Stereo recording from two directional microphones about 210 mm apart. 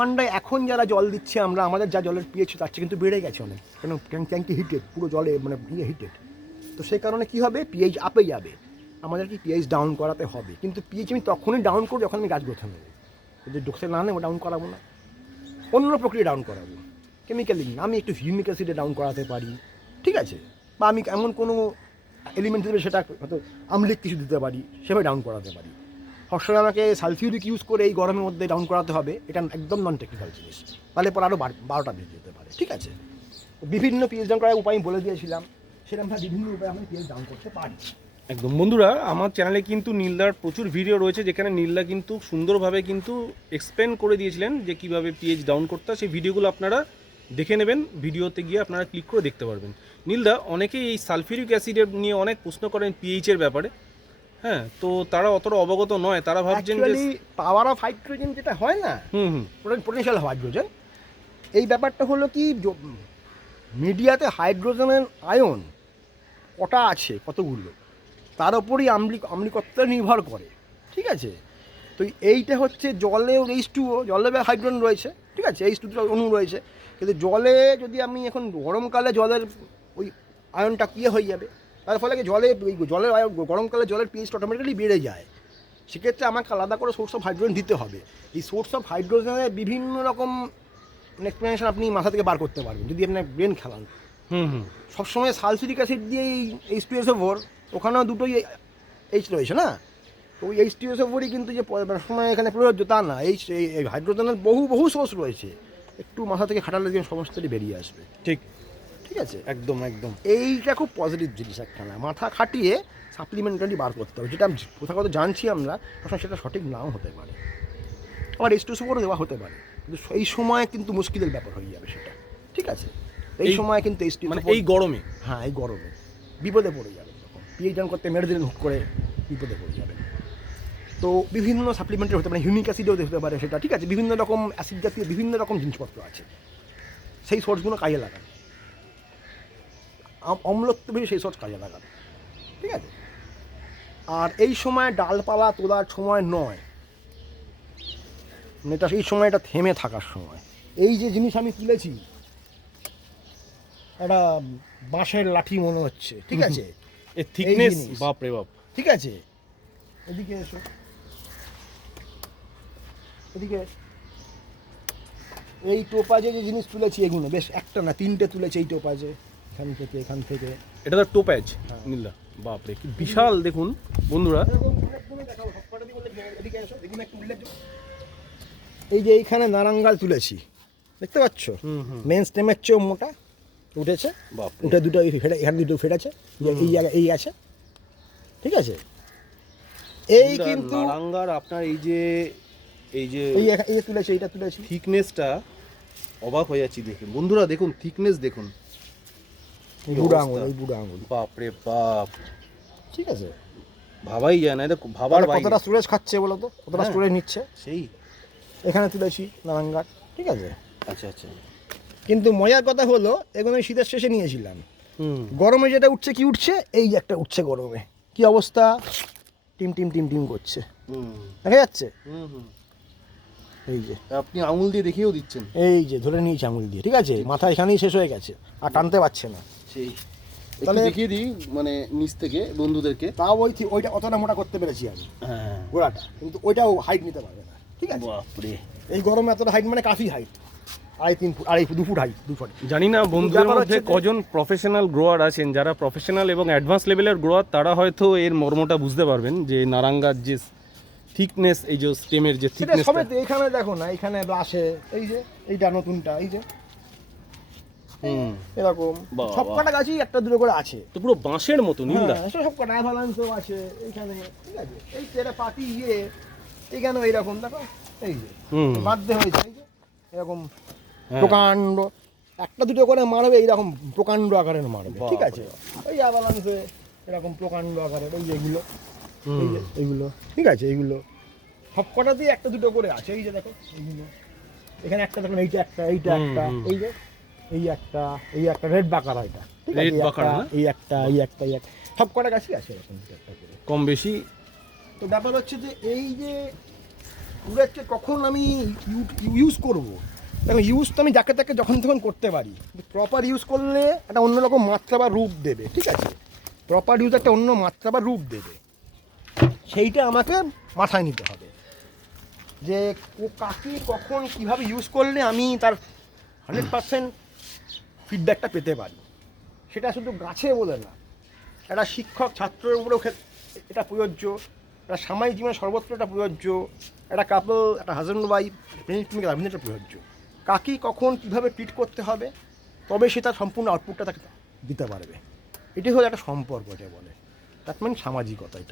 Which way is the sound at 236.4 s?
20° left (ahead or behind).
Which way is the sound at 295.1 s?
45° right (ahead or behind).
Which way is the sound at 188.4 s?
25° left (ahead or behind).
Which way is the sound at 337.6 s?
5° right (ahead or behind).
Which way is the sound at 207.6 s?
Centre (ahead or behind).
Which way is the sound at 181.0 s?
45° left (ahead or behind).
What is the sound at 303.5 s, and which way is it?
Speech, 5° right (ahead or behind).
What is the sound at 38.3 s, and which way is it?
Speech, 10° right (ahead or behind).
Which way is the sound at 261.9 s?
30° left (ahead or behind).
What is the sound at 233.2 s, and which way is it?
Speech, 20° left (ahead or behind).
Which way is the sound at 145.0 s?
20° left (ahead or behind).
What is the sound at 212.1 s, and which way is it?
Speech, 35° left (ahead or behind).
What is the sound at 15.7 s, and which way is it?
A man's voice, 10° right (ahead or behind).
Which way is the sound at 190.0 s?
30° left (ahead or behind).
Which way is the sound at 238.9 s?
35° left (ahead or behind).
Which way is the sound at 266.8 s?
5° right (ahead or behind).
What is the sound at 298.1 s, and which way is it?
Speech, 25° left (ahead or behind).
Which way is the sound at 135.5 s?
5° right (ahead or behind).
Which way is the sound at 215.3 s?
40° left (ahead or behind).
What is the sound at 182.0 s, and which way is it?
Speech, 35° left (ahead or behind).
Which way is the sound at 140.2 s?
10° right (ahead or behind).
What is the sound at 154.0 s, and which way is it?
Speech, 35° left (ahead or behind).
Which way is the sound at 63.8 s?
5° right (ahead or behind).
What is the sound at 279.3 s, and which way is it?
Speech, 10° right (ahead or behind).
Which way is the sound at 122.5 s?
5° right (ahead or behind).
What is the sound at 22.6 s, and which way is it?
A man's voice, 5° right (ahead or behind).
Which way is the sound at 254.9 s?
35° left (ahead or behind).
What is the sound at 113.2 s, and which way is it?
Speech, 5° left (ahead or behind).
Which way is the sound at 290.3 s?
35° right (ahead or behind).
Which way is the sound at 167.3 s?
45° right (ahead or behind).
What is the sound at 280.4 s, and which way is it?
Speech, 40° right (ahead or behind).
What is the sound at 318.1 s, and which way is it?
Speech, centre (ahead or behind).